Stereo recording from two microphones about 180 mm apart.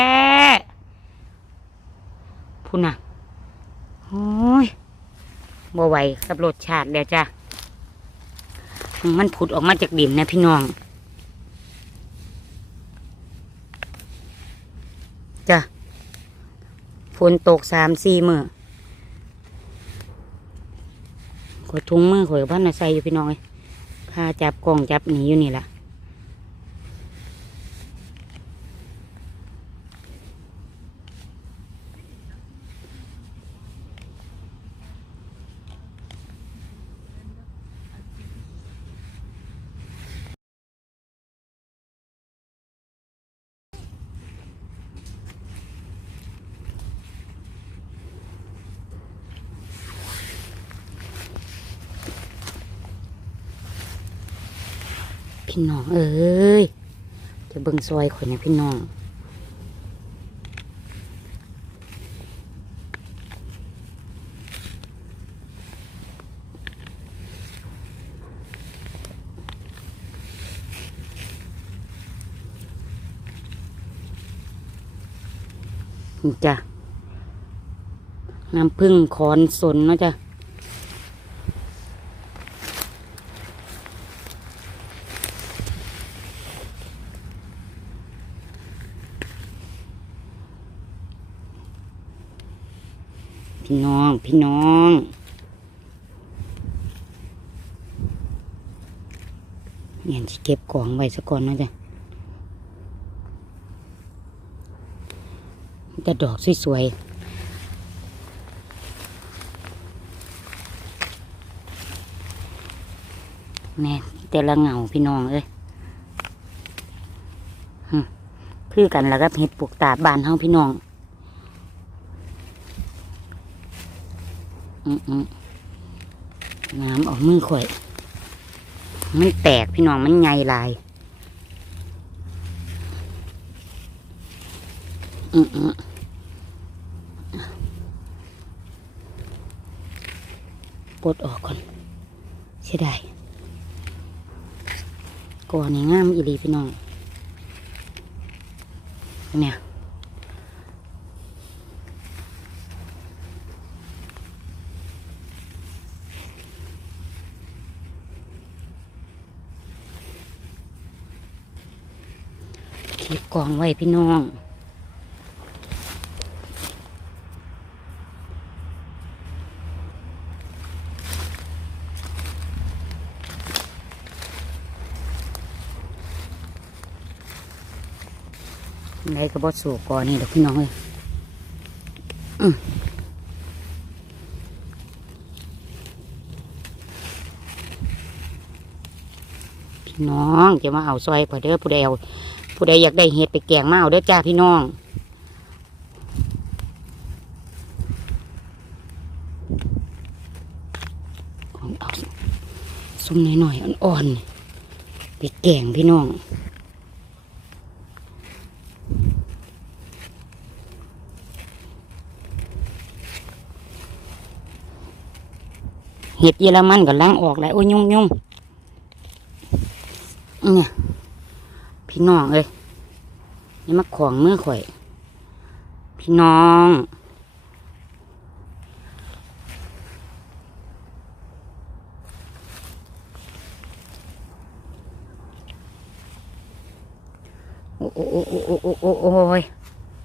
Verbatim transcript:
พุ่นน่ะโอ้ยบ่ไหวกับรสชาติแล้วจ้ะมันผุดออกมาจากดินนะพี่น้องจ้ะฝนตกสามสี่มื้อขอยถุงมือข่อยพันน่ะใส่อยู่พี่น้องเลยพาจับกล่องจับหนีอยู่นี่แหละพี่น้องเอ้ยจะเบิ่งซอยข่อยเนี่ยพี่น้องจ้ะน้ำผึ้งขอนสนเนาะจ้ะพี่น้องพี่น้องเนี่ยจะเก็บของไว้สักก่อนนะจ๊ะแต่ดอกสวยๆแน่แต่ละเงาพี่น้องเอ้ยคือกันแล้วก็เห็ดปลูกตาบานเฮาพี่น้องน้ำออกมือข่อยมันแตกพี่น้องมันใหญ่ลายอืมอืมปลดออกก่อนเสียดายก่อนนี่งามอีหลีพี่น้องเนี่ยเก็บกองไว้พี่น้องในกระบอกสูบก่อนนี่เดี๋ยวพี่น้องเลยพี่น้องจะมาเอาซอยพอเด้อผู้ใดเอาผู้ใดอยากได้เห็ดไปแกงมาเอาเด้อจ้าพี่น้องเอาส้มหน่อยๆอ่อนๆไปแกงพี่น้องเห็ดเยอรมันก็ล้างออกแล้วโอ้ยยุ่งยุ่งเนี่ยพี่น้องเอ้ยนี่มาของมือข่อยพี่น้องโอ้โอ้โอ้โอ้โอ้โอ้โอ้ย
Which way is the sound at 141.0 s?
30° right (ahead or behind).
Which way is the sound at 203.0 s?
30° right (ahead or behind).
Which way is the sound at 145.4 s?
25° right (ahead or behind).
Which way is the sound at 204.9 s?
40° right (ahead or behind).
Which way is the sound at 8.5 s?
10° left (ahead or behind).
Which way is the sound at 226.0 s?
5° right (ahead or behind).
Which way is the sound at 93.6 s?
35° right (ahead or behind).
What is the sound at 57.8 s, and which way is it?
Speech, 20° right (ahead or behind).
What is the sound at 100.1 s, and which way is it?
Speech, 35° right (ahead or behind).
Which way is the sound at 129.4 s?
Centre (ahead or behind).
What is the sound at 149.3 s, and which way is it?
Speech, 5° right (ahead or behind).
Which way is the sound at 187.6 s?
50° right (ahead or behind).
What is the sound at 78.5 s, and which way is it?
Speech, 25° right (ahead or behind).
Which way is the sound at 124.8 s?
25° right (ahead or behind).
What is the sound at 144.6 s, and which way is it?
Biting, 55° right (ahead or behind).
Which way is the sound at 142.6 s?
35° right (ahead or behind).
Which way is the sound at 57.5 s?
20° right (ahead or behind).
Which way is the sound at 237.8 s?
Centre (ahead or behind).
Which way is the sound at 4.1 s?
5° left (ahead or behind).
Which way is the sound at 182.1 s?
15° right (ahead or behind).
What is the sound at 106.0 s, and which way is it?
Speech, 30° right (ahead or behind).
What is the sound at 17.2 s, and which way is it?
Speech, 15° right (ahead or behind).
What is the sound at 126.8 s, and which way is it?
Speech, 25° right (ahead or behind).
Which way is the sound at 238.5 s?
10° left (ahead or behind).